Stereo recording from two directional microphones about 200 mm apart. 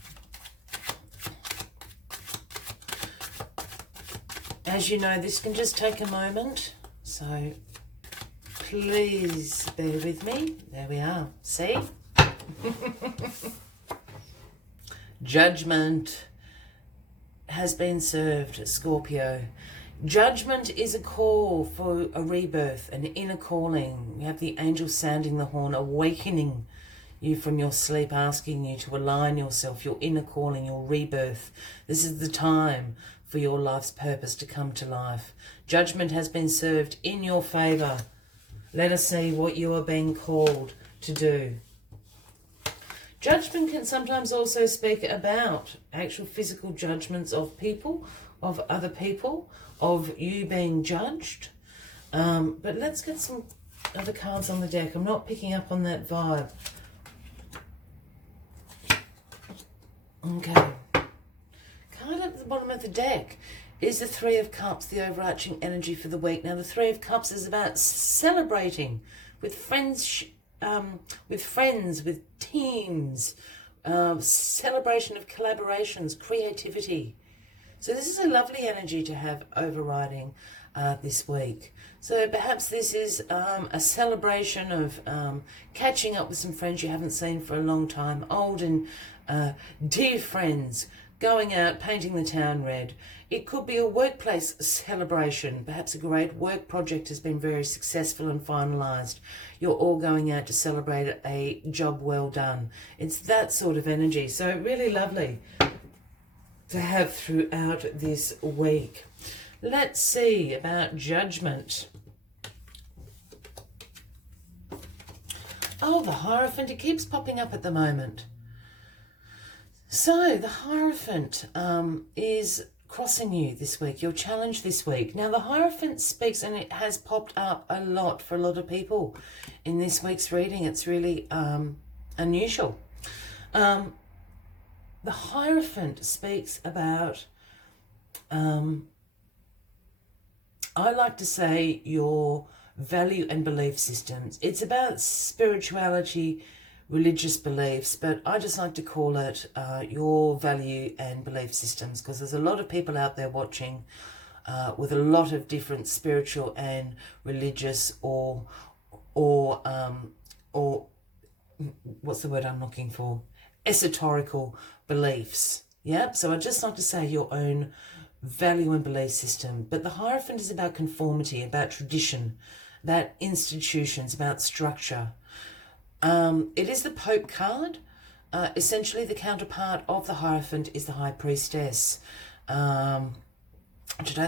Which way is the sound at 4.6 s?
35° right (ahead or behind).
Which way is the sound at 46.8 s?
40° right (ahead or behind).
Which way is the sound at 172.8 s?
35° right (ahead or behind).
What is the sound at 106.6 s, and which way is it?
Speech, 40° right (ahead or behind).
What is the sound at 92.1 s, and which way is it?
Speech, 40° right (ahead or behind).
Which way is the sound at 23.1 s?
35° right (ahead or behind).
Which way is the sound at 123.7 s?
35° right (ahead or behind).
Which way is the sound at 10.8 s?
35° right (ahead or behind).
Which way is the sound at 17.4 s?
35° right (ahead or behind).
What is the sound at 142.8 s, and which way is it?
Speech, 35° right (ahead or behind).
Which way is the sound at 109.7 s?
35° right (ahead or behind).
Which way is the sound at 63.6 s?
40° right (ahead or behind).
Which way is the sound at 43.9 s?
40° right (ahead or behind).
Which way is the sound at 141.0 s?
35° right (ahead or behind).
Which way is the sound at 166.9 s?
35° right (ahead or behind).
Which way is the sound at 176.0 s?
35° right (ahead or behind).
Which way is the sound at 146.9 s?
35° right (ahead or behind).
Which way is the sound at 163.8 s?
40° right (ahead or behind).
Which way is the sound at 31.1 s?
35° right (ahead or behind).